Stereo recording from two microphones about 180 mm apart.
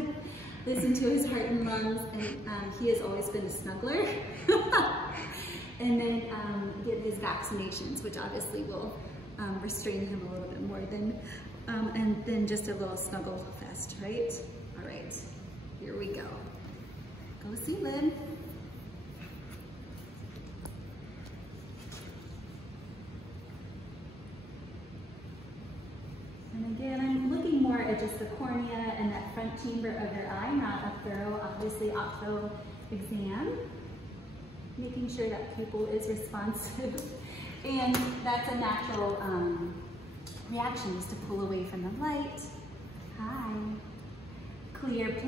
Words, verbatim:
listen to his heart and lungs, and um, he has always been a snuggler. And then um, get his vaccinations, which obviously will um, restrain him a little bit more than, um, and then just a little snuggle fest, right? All right, here we go. Go see Lynn. And again, I'm looking more at just the cornea and that front chamber of your eye, not a thorough, obviously opto exam. Making sure that pupil is responsive. And that's a natural um, reaction, is to pull away from the light. Hi. Clear.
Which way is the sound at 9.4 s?
15° left (ahead or behind).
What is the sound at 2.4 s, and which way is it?
A woman's voice, 15° left (ahead or behind).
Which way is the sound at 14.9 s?
10° left (ahead or behind).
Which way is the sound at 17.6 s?
20° left (ahead or behind).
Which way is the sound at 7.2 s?
15° left (ahead or behind).